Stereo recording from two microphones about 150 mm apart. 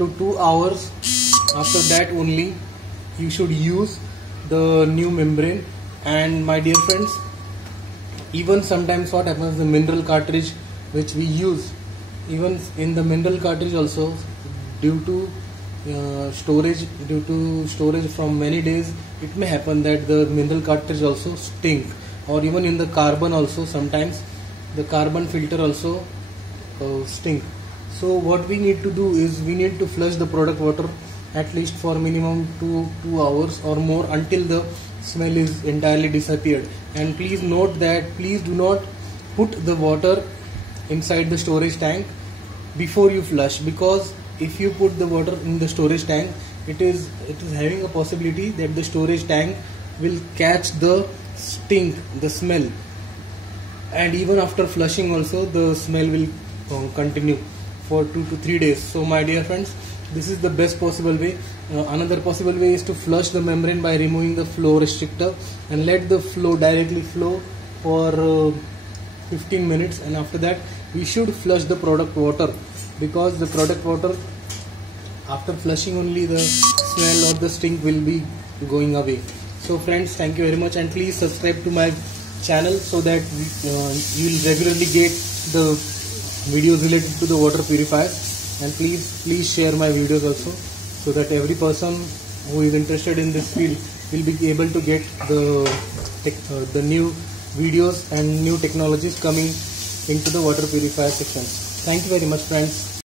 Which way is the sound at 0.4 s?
15° right (ahead or behind).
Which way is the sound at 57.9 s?
45° right (ahead or behind).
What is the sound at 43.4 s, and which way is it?
Speech, 40° right (ahead or behind).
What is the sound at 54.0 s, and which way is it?
Speech, 60° right (ahead or behind).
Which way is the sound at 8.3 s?
40° right (ahead or behind).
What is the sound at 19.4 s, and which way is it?
Speech, 45° right (ahead or behind).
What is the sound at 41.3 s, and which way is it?
Speech, 30° right (ahead or behind).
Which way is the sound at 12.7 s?
40° right (ahead or behind).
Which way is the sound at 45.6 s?
40° right (ahead or behind).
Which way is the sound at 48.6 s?
45° right (ahead or behind).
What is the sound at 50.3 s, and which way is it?
Speech, 60° right (ahead or behind).